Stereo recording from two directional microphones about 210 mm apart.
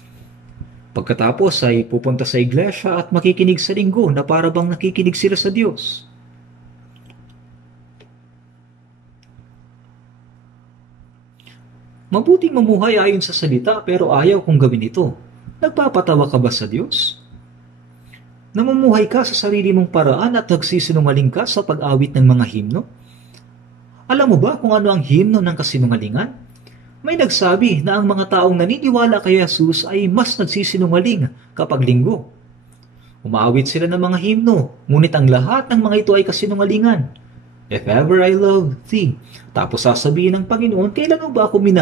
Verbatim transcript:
Pagkatapos ay pupunta sa iglesia at makikinig sa linggo na para bang nakikinig sila sa Diyos. Mabuting mamuhay ayon sa salita pero ayaw kong gawin ito. Nagpapatawa ka ba sa Diyos? Namumuhay ka sa sarili mong paraan at nagsisinungaling ka sa pag-awit ng mga himno? Alam mo ba kung ano ang himno ng kasinungalingan? May nagsabi na ang mga taong naniniwala kay Jesus ay mas nagsisinungaling kapag linggo. Umaawit sila ng mga himno, ngunit ang lahat ng mga ito ay kasinungalingan. If ever I love thee. Tapos sasabihin ng Panginoon, kailan mo ba ako minahal?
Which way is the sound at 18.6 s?
35° right (ahead or behind).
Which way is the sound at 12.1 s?
35° right (ahead or behind).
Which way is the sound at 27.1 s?
35° right (ahead or behind).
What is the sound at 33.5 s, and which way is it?
Speech, 35° right (ahead or behind).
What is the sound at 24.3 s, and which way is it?
Speech, 30° right (ahead or behind).